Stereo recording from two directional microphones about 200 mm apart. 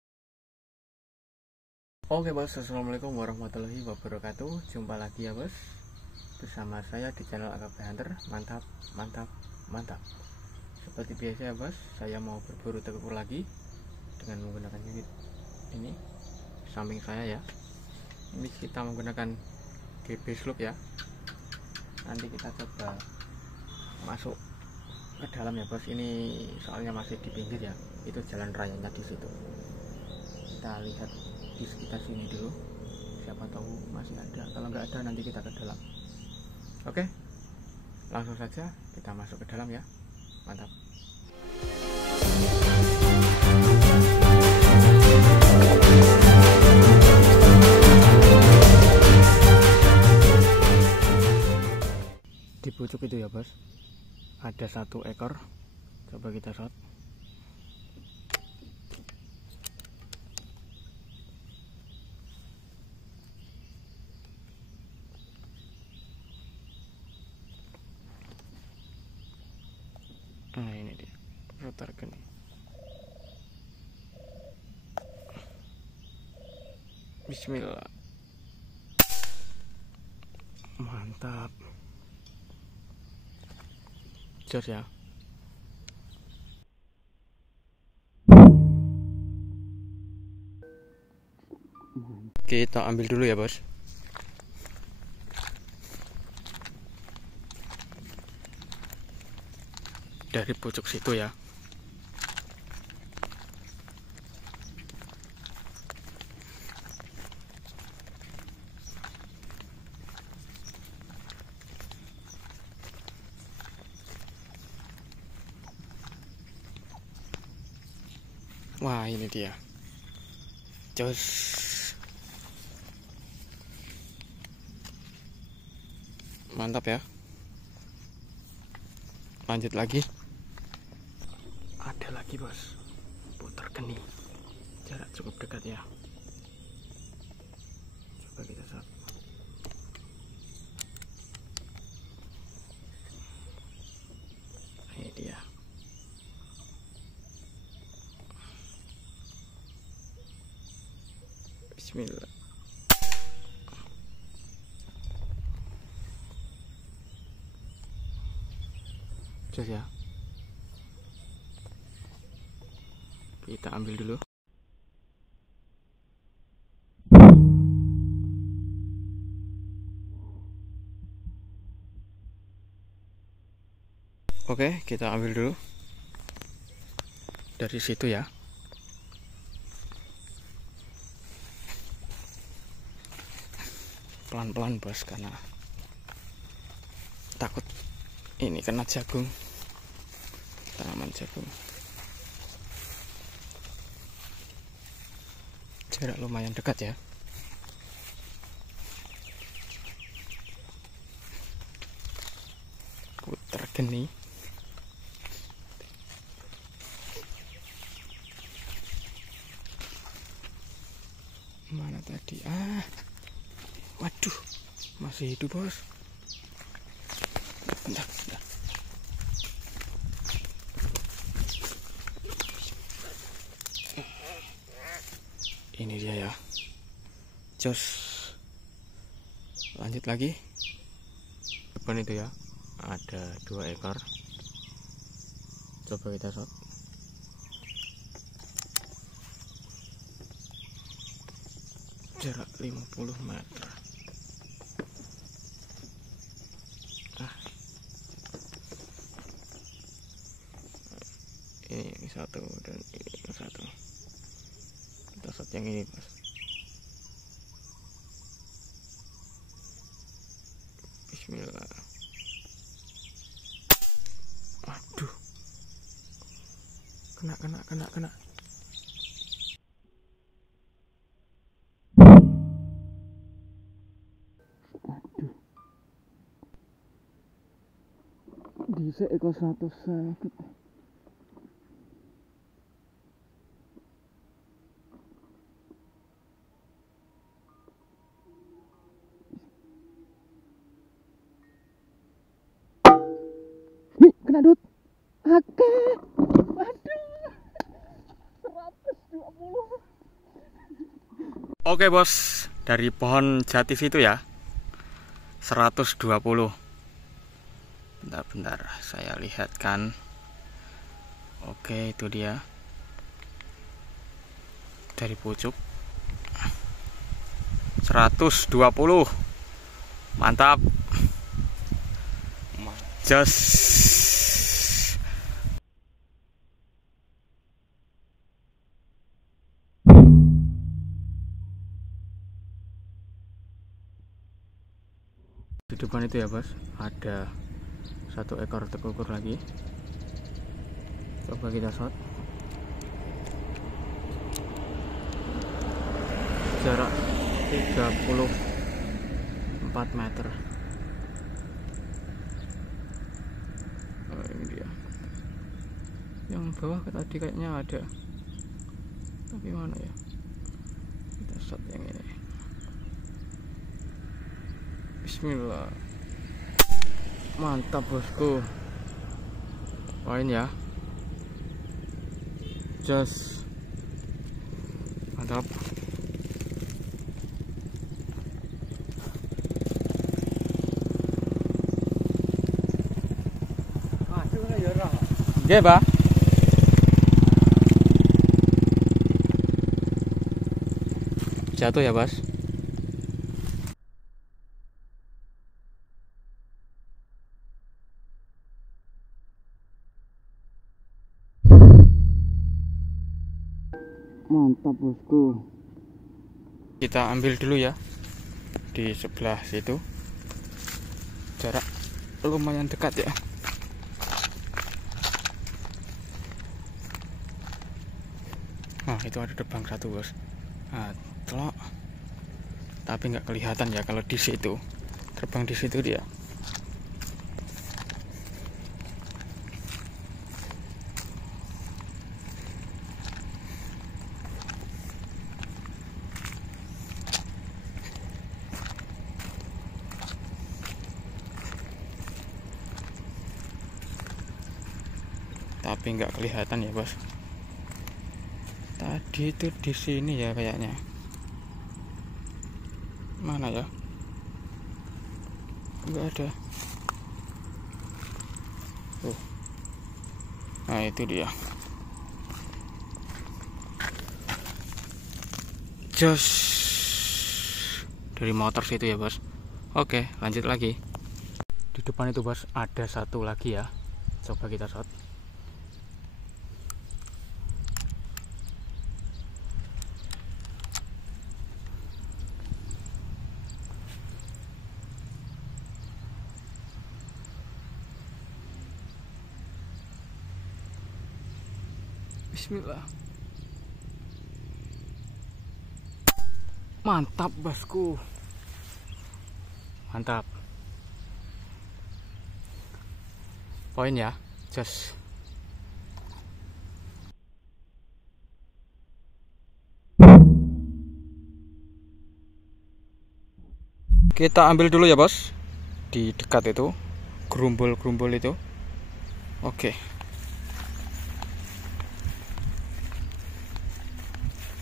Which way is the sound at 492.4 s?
Centre (ahead or behind).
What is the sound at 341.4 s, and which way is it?
Speech, 15° right (ahead or behind).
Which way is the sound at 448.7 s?
5° right (ahead or behind).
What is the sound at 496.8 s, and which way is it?
Speech, centre (ahead or behind).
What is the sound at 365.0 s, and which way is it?
Speech, centre (ahead or behind).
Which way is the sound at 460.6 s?
5° left (ahead or behind).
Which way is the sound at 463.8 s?
10° left (ahead or behind).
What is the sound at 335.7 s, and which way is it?
Speech, centre (ahead or behind).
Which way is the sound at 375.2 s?
Centre (ahead or behind).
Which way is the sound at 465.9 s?
5° right (ahead or behind).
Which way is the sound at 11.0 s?
15° right (ahead or behind).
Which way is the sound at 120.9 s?
5° right (ahead or behind).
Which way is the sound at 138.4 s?
15° right (ahead or behind).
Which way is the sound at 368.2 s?
Centre (ahead or behind).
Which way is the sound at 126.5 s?
15° right (ahead or behind).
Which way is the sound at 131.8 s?
Centre (ahead or behind).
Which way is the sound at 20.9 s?
60° right (ahead or behind).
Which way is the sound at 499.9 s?
5° left (ahead or behind).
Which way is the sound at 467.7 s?
5° right (ahead or behind).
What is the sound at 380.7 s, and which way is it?
Vehicle, 10° left (ahead or behind).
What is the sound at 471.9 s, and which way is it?
Speech, centre (ahead or behind).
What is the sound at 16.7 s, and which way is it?
Speech, centre (ahead or behind).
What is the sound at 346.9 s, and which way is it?
Vehicle, 25° right (ahead or behind).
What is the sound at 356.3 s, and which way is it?
Speech, centre (ahead or behind).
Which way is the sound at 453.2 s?
5° right (ahead or behind).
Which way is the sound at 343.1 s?
35° left (ahead or behind).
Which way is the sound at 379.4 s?
50° left (ahead or behind).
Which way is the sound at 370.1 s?
Centre (ahead or behind).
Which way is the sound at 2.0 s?
15° right (ahead or behind).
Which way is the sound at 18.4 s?
5° right (ahead or behind).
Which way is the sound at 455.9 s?
Centre (ahead or behind).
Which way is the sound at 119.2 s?
5° right (ahead or behind).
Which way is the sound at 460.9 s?
5° right (ahead or behind).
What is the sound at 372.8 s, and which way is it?
Speech, 20° right (ahead or behind).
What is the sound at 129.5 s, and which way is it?
Speech, 10° right (ahead or behind).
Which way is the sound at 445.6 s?
5° right (ahead or behind).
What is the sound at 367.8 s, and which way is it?
Speech, 25° right (ahead or behind).